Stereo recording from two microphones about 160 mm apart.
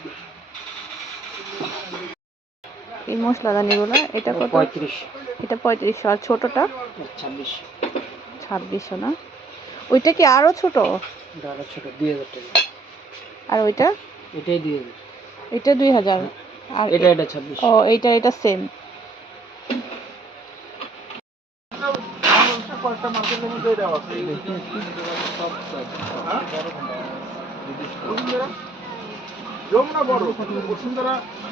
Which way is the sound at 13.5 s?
20° left (ahead or behind).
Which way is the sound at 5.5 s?
15° left (ahead or behind).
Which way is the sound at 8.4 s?
20° left (ahead or behind).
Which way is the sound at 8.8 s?
20° left (ahead or behind).